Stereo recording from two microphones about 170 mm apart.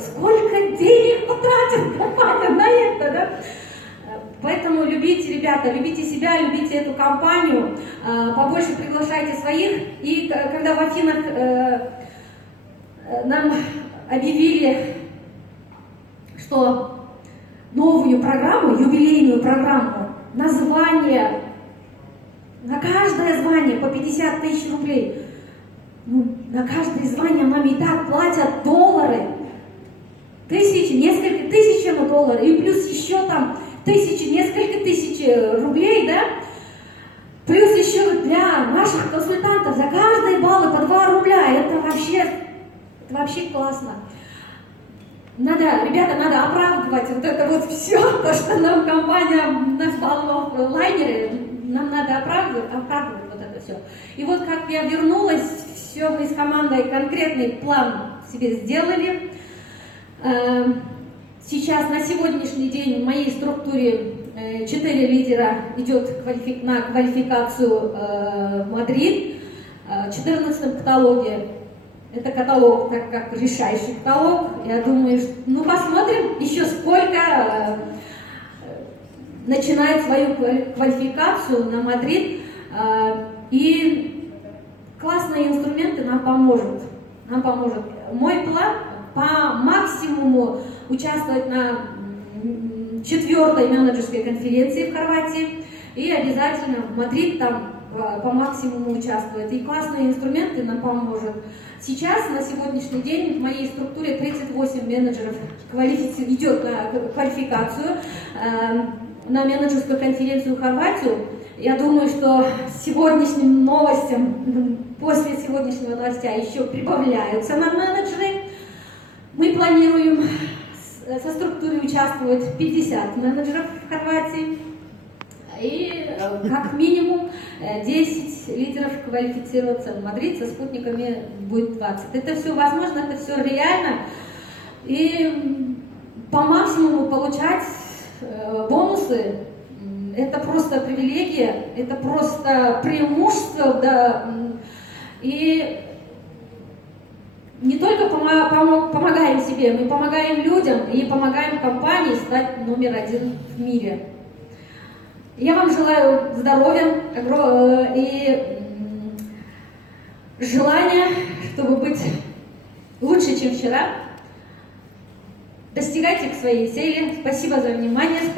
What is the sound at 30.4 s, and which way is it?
A woman's voice, 60° right (ahead or behind).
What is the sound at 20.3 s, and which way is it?
A woman's voice, 60° right (ahead or behind).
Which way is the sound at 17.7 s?
60° right (ahead or behind).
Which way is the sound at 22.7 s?
60° right (ahead or behind).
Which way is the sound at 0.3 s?
60° right (ahead or behind).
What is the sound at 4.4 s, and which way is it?
A woman's voice, 60° right (ahead or behind).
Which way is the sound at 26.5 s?
60° right (ahead or behind).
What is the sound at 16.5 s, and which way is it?
A woman's voice, 65° right (ahead or behind).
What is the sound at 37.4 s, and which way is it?
A woman's voice, 60° right (ahead or behind).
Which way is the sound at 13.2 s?
60° right (ahead or behind).